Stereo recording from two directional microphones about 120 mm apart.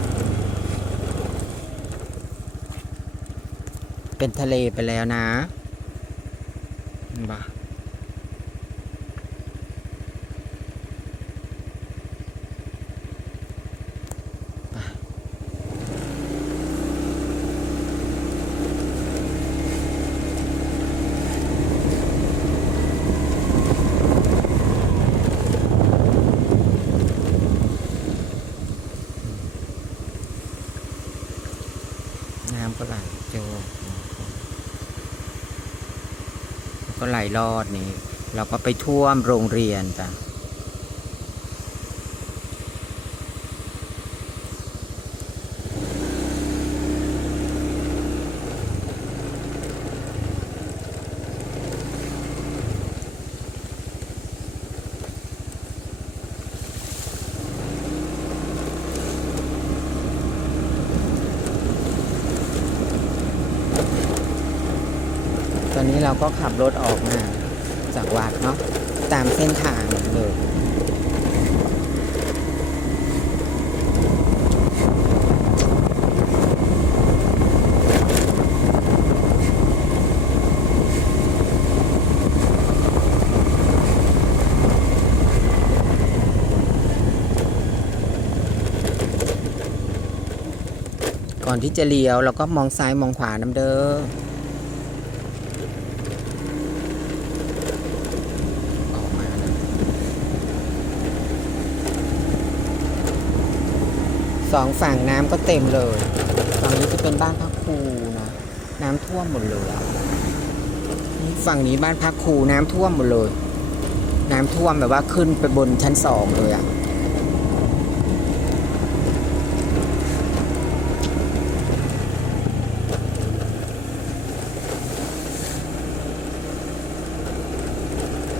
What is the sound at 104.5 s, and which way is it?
Speech, centre (ahead or behind).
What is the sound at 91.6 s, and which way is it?
Speech, 5° left (ahead or behind).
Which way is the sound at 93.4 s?
25° left (ahead or behind).